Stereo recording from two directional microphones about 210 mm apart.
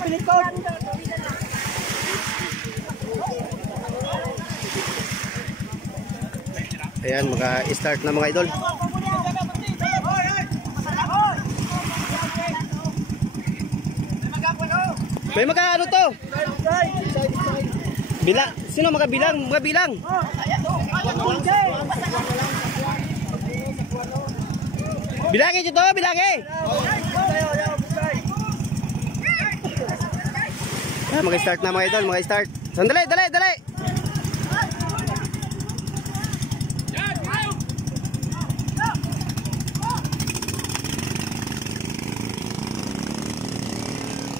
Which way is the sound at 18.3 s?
35° left (ahead or behind).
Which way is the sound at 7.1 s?
5° left (ahead or behind).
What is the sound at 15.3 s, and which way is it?
Speech, 25° left (ahead or behind).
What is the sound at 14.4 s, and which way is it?
Vehicle, 25° right (ahead or behind).